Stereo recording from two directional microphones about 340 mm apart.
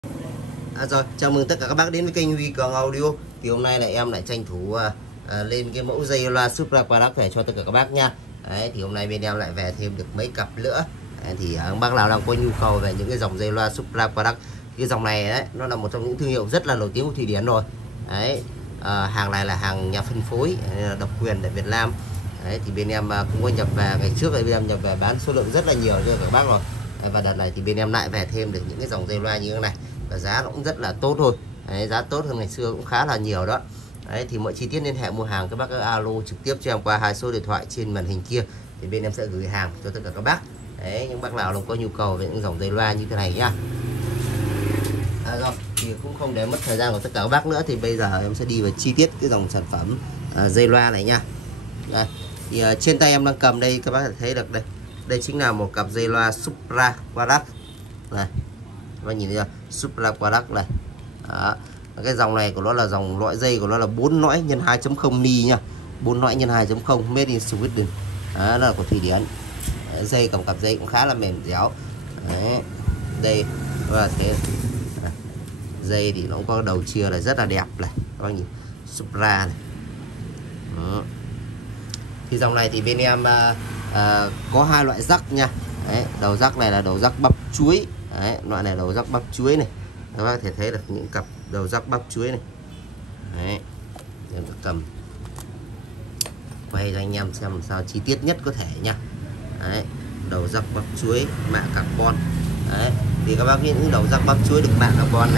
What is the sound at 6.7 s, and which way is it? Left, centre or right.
Speech, centre.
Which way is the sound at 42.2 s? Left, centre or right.
Centre.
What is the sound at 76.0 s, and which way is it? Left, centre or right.
Speech, centre.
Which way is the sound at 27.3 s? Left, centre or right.
Centre.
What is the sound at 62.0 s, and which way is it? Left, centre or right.
Speech, centre.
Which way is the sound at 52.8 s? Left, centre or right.
Centre.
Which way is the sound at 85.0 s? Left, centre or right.
Centre.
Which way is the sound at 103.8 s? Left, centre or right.
Centre.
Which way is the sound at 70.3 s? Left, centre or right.
Left.